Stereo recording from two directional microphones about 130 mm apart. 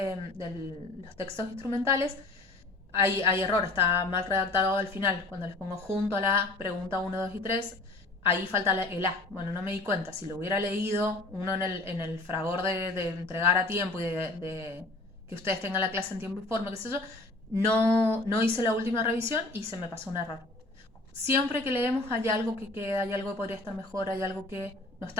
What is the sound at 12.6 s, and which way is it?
Speech, 40° left (ahead or behind).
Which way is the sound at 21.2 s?
45° left (ahead or behind).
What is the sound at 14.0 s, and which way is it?
Speech, 40° left (ahead or behind).